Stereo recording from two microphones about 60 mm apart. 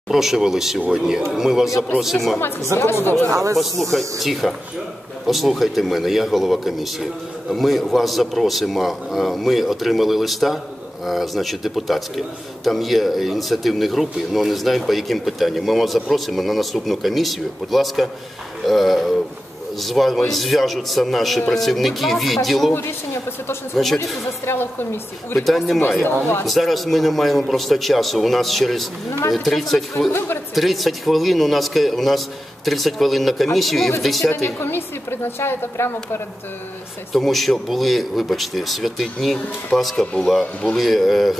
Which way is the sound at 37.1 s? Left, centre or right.
Centre.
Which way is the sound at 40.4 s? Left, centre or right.
Centre.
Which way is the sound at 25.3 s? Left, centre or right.
Centre.